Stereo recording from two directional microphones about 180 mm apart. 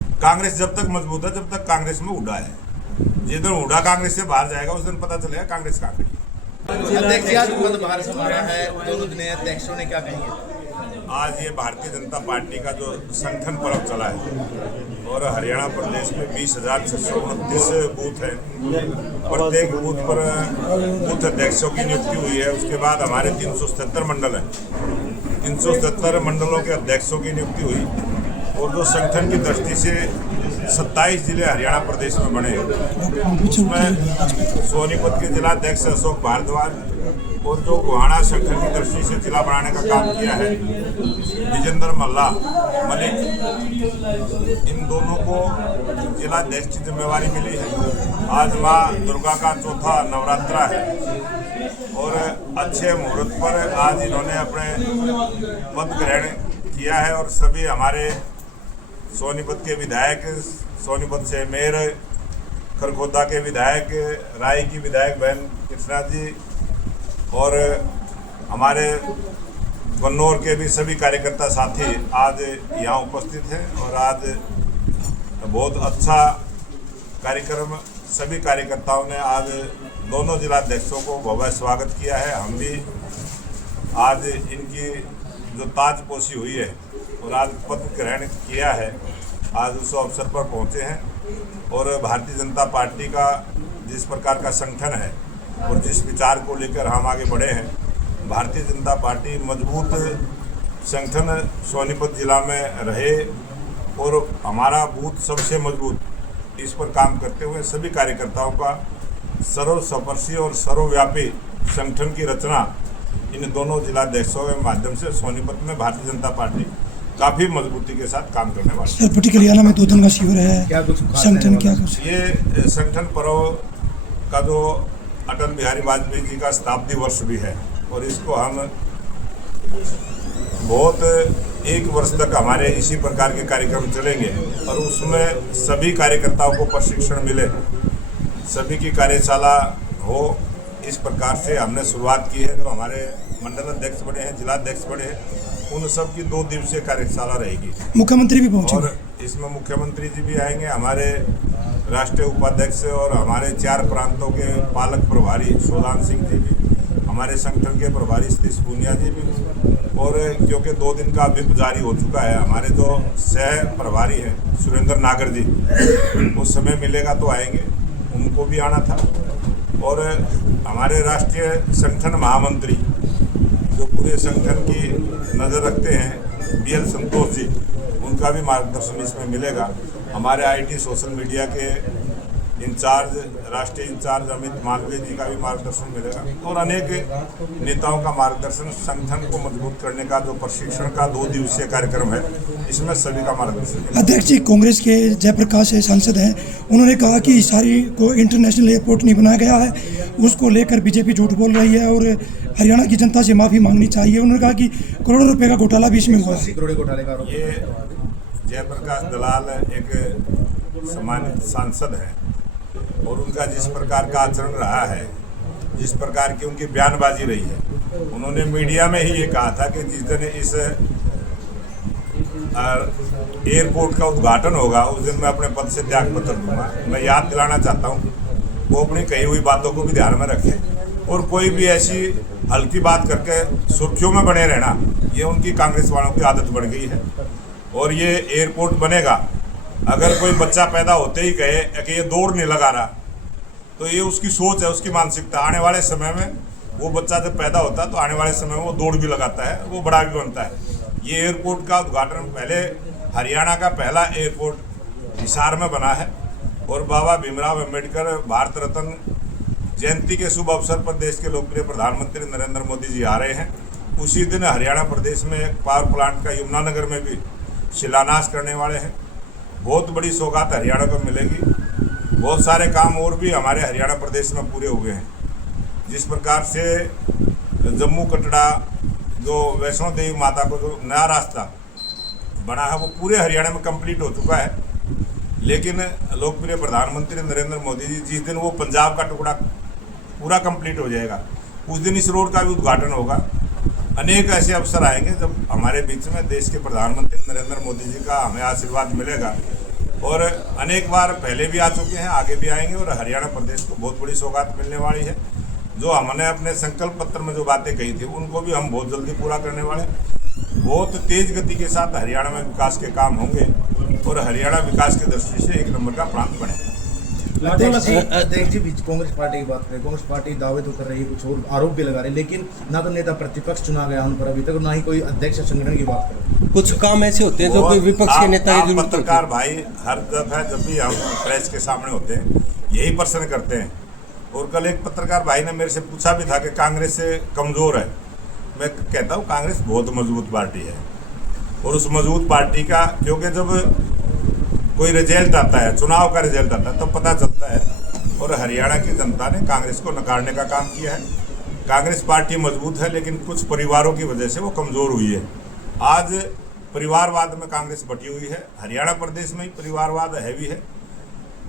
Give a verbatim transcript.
कांग्रेस जब तक मजबूत है, जब तक कांग्रेस में उड़ा है। जिस दिन उड़ा कांग्रेस से बाहर जाएगा उस दिन पता चलेगा कांग्रेस कहाँ खड़ी है। अध्यक्ष आज पदभार संभाला है, दोनों नए अध्यक्षों ने क्या कही? आज ये भारतीय जनता पार्टी का जो संगठन पर्व चला है और हरियाणा प्रदेश में बीस हजार छः सौ उनतीस बूथ है, प्रत्येक बूथ पर बूथ अध्यक्षों की नियुक्ति हुई है। उसके बाद हमारे तीन सौ सतहत्तर मंडल हैं, तीन सौ सतहत्तर मंडलों के अध्यक्षों की नियुक्ति हुई और जो संगठन की दृष्टि से सत्ताईस जिले हरियाणा प्रदेश में बने, उसमें सोनीपत के जिलाध्यक्ष अशोक भारद्वाज और जो गोहाना संगठन की दृष्टि से जिला बनाने का काम किया है विजेंद्र मल्ला मलिक, इन दोनों को जिलाध्यक्ष की जिम्मेवारी मिली है। आज माँ दुर्गा का चौथा नवरात्रा है और अच्छे मुहूर्त पर आज इन्होंने अपने पद ग्रहण किया है और सभी हमारे सोनीपत के विधायक, सोनीपत से मेयर, खरखोदा के विधायक, राय की विधायक बहन कृष्णा जी और हमारे गन्नौर के भी सभी कार्यकर्ता साथी आज यहाँ उपस्थित हैं और आज बहुत अच्छा कार्यक्रम सभी कार्यकर्ताओं ने आज दोनों जिलाध्यक्षों को भव्य स्वागत किया है। हम भी आज इनकी जो ताजपोशी हुई है और आज पद ग्रहण किया है, आज उस अवसर पर पहुंचे हैं और भारतीय जनता पार्टी का जिस प्रकार का संगठन है और जिस विचार को लेकर हम आगे बढ़े हैं, भारतीय जनता पार्टी मजबूत संगठन सोनीपत जिला में रहे और हमारा बूथ सबसे मजबूत, इस पर काम करते हुए सभी कार्यकर्ताओं का सर्वस्पर्शी और सर्वव्यापी संगठन की रचना इन दोनों जिलाध्यक्षों के माध्यम से सोनीपत में भारतीय जनता पार्टी काफ़ी मजबूती के साथ काम करने वाली है। पटियाला में दो दिन का शिविर है, क्या कुछ संगठन क्या कुछ? ये संगठन पर्व का जो अटल बिहारी वाजपेयी जी का शताब्दी वर्ष भी है और इसको हम बहुत एक वर्ष तक हमारे इसी प्रकार के कार्यक्रम चलेंगे और उसमें सभी कार्यकर्ताओं को प्रशिक्षण मिले, सभी की कार्यशाला हो, इस प्रकार से हमने शुरुआत की है। जो हमारे मंडल अध्यक्ष बने हैं, जिलाध्यक्ष बने हैं, उन सब की दो दिवसीय कार्यशाला रहेगी। मुख्यमंत्री भी पहुंचे और इसमें मुख्यमंत्री जी भी आएंगे, हमारे राष्ट्रीय उपाध्यक्ष और हमारे चार प्रांतों के पालक प्रभारी सोदान सिंह जी भी, हमारे संगठन के प्रभारी सतीश पूनिया जी भी और क्योंकि दो दिन का व्हिप जारी हो चुका है, हमारे जो सह प्रभारी हैं सुरेंद्र नागर जी, उस समय मिलेगा तो आएंगे, उनको भी आना था और हमारे राष्ट्रीय संगठन महामंत्री जो पूरे संगठन की नज़र रखते हैं बी एल संतोष जी, उनका भी मार्गदर्शन इसमें मिलेगा। हमारे आई टी सोशल मीडिया के इंचार्ज राष्ट्रीय इंचार्ज अमित मालवीय जी का भी मार्गदर्शन मिलेगा और अनेक नेताओं का मार्गदर्शन, संगठन को मजबूत करने का जो प्रशिक्षण का दो दिवसीय कार्यक्रम है, इसमें सभी का मार्गदर्शन। अध्यक्ष जी कांग्रेस के जयप्रकाश सांसद हैं, उन्होंने कहा कि हिसारी को इंटरनेशनल एयरपोर्ट नहीं बनाया गया है, उसको लेकर बीजेपी झूठ बोल रही है और हरियाणा की जनता से माफ़ी मांगनी चाहिए। उन्होंने कहा कि करोड़ों रुपए का घोटाला भी इसमें हुआ है। करोड़ों घोटाले का ये जयप्रकाश दलाल एक सम्मानित सांसद है और उनका जिस प्रकार का आचरण रहा है, जिस प्रकार की उनकी बयानबाजी रही है, उन्होंने मीडिया में ही ये कहा था कि जिस दिन इस एयरपोर्ट का उद्घाटन होगा उस दिन मैं अपने पद से त्याग पत्र दूंगा। मैं याद दिलाना चाहता हूँ वो अपनी कही हुई बातों को भी ध्यान में रखें और कोई भी ऐसी हल्की बात करके सुर्खियों में बने रहना, ये उनकी कांग्रेस वालों की आदत बन गई है। और ये एयरपोर्ट बनेगा, अगर कोई बच्चा पैदा होते ही कहे कि ये दौड़ नहीं लगा रहा, तो ये उसकी सोच है, उसकी मानसिकता। आने वाले समय में वो बच्चा जब पैदा होता है तो आने वाले समय में वो दौड़ भी लगाता है, वो बड़ा भी बनता है। ये एयरपोर्ट का उद्घाटन पहले हरियाणा का पहला एयरपोर्ट हिसार में बना है और बाबा भीमराव अम्बेडकर भारत रत्न जयंती के शुभ अवसर पर देश के लोकप्रिय प्रधानमंत्री नरेंद्र मोदी जी आ रहे हैं। उसी दिन हरियाणा प्रदेश में एक पावर प्लांट का यमुनानगर में भी शिलान्यास करने वाले हैं। बहुत बड़ी सौगात हरियाणा को मिलेगी। बहुत सारे काम और भी हमारे हरियाणा प्रदेश में पूरे हुए हैं। जिस प्रकार से जम्मू कटरा जो वैष्णो देवी माता को जो नया रास्ता बना है वो पूरे हरियाणा में कंप्लीट हो चुका है। लेकिन लोकप्रिय प्रधानमंत्री नरेंद्र मोदी जी जिस दिन वो पंजाब का टुकड़ा पूरा कंप्लीट हो जाएगा, उस दिन इस रोड का भी उद्घाटन होगा। अनेक ऐसे अवसर आएंगे जब हमारे बीच में देश के प्रधानमंत्री नरेंद्र मोदी जी का हमें आशीर्वाद मिलेगा और अनेक बार पहले भी आ चुके हैं, आगे भी आएंगे और हरियाणा प्रदेश को बहुत बड़ी सौगात मिलने वाली है। जो हमने अपने संकल्प पत्र में जो बातें कही थी उनको भी हम बहुत जल्दी पूरा करने वाले हैं। बहुत तेज गति के साथ हरियाणा में विकास के काम होंगे और हरियाणा विकास की दृष्टि से एक नंबर का प्रांत बनेगा। अध्यक्ष जी कांग्रेस पार्टी की बात करें, कांग्रेस पार्टी दावे तो कर रही है, कुछ और आरोप भी लगा रही है, लेकिन ना तो नेता प्रतिपक्ष चुना गया उन पर अभी तक, ना ही कोई अध्यक्ष संगठन की बात करें। कुछ काम ऐसे होते हैं जो कोई विपक्ष के नेता की जरूरत पत्रकार भाई हर दफा जब भी हम प्रेस के सामने होते हैं यही प्रश्न करते हैं। और कल एक पत्रकार भाई ने मेरे से पूछा भी था कि कांग्रेस से कमज़ोर है। मैं कहता हूँ कांग्रेस बहुत मजबूत पार्टी है और उस मजबूत पार्टी का, क्योंकि जब कोई रिजल्ट आता है, चुनाव का रिजल्ट आता है, तब तो पता चलता है। और हरियाणा की जनता ने कांग्रेस को नकारने का काम किया है। कांग्रेस पार्टी मजबूत है लेकिन कुछ परिवारों की वजह से वो कमज़ोर हुई है। आज परिवारवाद में कांग्रेस बटी हुई है। हरियाणा प्रदेश में ही परिवारवाद हैवी है।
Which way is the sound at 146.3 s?
5° left (ahead or behind).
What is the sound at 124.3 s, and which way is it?
A man's voice, 5° left (ahead or behind).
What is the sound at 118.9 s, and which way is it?
Speech, 45° left (ahead or behind).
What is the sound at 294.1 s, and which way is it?
A man's voice, 5° left (ahead or behind).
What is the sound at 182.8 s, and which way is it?
A man's voice, 5° left (ahead or behind).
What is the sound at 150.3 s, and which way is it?
Speech, 5° left (ahead or behind).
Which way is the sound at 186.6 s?
10° left (ahead or behind).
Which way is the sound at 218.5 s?
5° left (ahead or behind).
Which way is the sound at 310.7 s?
5° left (ahead or behind).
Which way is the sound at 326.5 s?
45° right (ahead or behind).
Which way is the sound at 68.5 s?
5° left (ahead or behind).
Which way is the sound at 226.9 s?
5° left (ahead or behind).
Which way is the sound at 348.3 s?
5° left (ahead or behind).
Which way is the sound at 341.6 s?
5° left (ahead or behind).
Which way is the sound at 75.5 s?
10° left (ahead or behind).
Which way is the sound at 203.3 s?
50° left (ahead or behind).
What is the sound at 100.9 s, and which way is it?
A man's voice, 10° left (ahead or behind).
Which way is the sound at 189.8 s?
10° left (ahead or behind).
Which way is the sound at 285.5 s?
5° left (ahead or behind).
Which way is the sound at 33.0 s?
25° left (ahead or behind).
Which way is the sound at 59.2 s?
5° left (ahead or behind).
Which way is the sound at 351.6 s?
5° left (ahead or behind).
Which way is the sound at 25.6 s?
5° left (ahead or behind).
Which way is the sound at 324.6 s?
85° left.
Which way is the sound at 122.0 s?
10° left (ahead or behind).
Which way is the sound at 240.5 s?
5° left (ahead or behind).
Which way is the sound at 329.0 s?
5° left (ahead or behind).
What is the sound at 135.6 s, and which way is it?
Speech, 5° left (ahead or behind).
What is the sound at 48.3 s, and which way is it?
A man's voice, 5° left (ahead or behind).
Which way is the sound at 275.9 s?
5° left (ahead or behind).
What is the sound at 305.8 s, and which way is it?
A man's voice, 5° left (ahead or behind).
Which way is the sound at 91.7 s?
10° left (ahead or behind).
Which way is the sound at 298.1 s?
5° left (ahead or behind).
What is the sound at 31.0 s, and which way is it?
A man's voice, 5° left (ahead or behind).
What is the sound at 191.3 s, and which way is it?
A man's voice, 10° left (ahead or behind).